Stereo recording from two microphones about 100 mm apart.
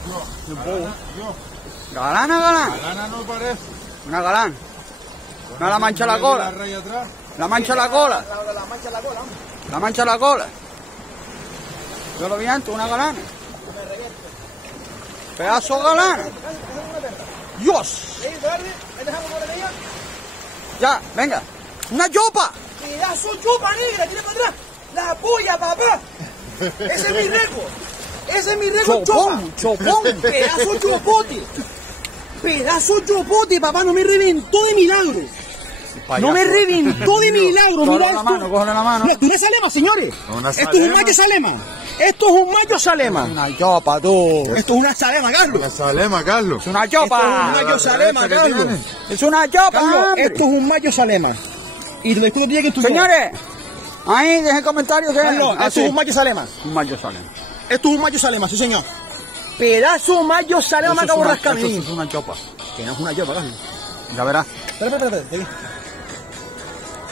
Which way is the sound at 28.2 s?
45° left (ahead or behind).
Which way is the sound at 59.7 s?
50° right (ahead or behind).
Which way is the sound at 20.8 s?
Centre (ahead or behind).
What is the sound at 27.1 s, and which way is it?
Speech, 25° left (ahead or behind).